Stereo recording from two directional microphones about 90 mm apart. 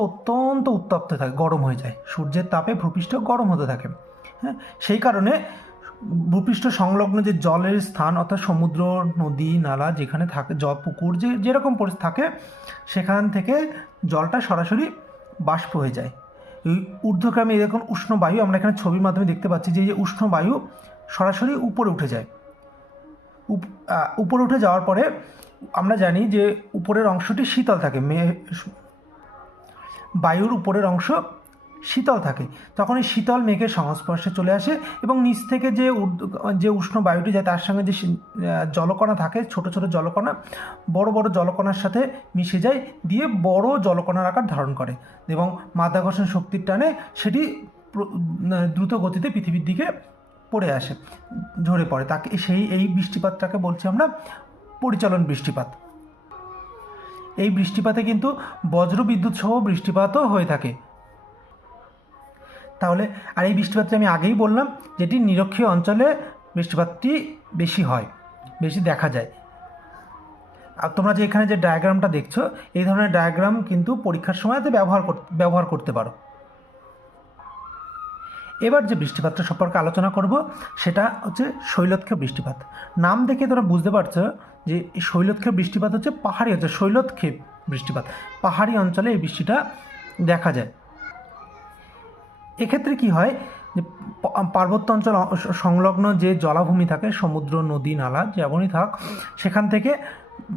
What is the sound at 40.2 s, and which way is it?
Speech, 30° right (ahead or behind).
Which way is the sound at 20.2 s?
35° right (ahead or behind).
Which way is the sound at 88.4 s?
35° right (ahead or behind).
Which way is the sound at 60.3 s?
20° right (ahead or behind).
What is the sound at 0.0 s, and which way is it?
Speech, 35° right (ahead or behind).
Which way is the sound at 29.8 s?
30° right (ahead or behind).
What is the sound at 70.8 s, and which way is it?
A woman's voice, 25° right (ahead or behind).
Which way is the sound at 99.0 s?
30° right (ahead or behind).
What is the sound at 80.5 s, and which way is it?
Speech, 30° right (ahead or behind).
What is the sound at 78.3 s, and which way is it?
A woman's voice, 20° right (ahead or behind).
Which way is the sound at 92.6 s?
20° right (ahead or behind).